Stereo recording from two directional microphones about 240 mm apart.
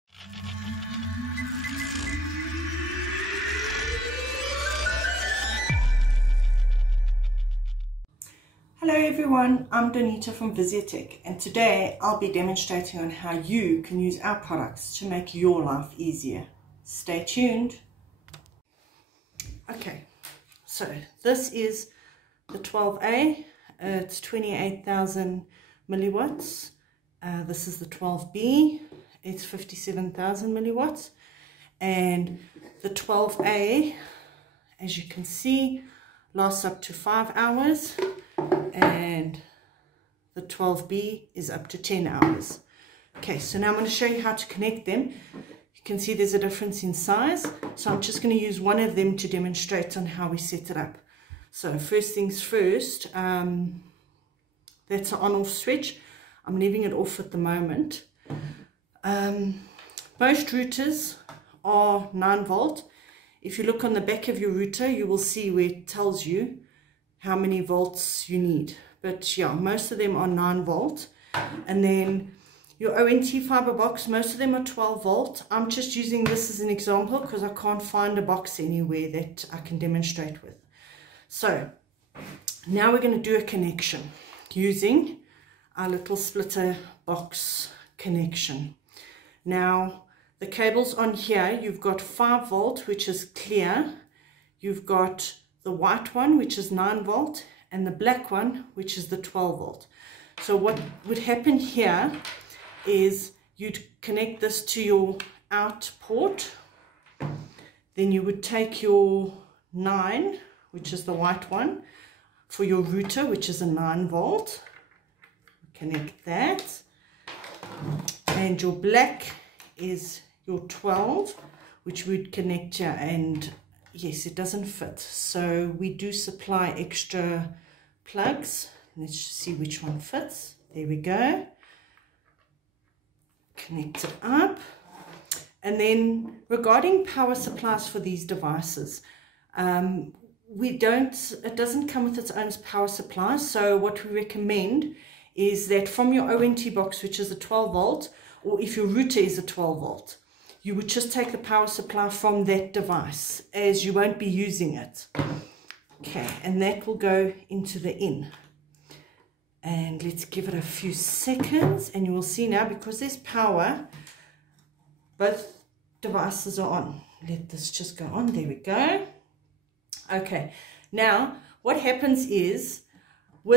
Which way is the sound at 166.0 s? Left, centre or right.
Right.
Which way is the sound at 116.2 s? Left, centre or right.
Right.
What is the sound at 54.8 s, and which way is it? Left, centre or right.
Speech, right.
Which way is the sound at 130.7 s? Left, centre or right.
Right.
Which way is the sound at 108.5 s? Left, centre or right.
Right.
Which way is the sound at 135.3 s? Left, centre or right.
Right.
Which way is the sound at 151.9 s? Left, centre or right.
Right.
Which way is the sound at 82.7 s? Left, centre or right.
Right.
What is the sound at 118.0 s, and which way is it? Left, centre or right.
Speech, right.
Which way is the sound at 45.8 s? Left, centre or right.
Right.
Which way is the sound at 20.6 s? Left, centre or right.
Right.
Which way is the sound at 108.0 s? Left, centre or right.
Right.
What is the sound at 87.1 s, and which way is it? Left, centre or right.
A woman's voice, right.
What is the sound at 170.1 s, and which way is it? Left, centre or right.
Speech, right.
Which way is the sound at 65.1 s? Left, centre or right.
Right.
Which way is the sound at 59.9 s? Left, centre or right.
Right.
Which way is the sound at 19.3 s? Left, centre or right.
Right.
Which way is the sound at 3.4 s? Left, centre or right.
Centre.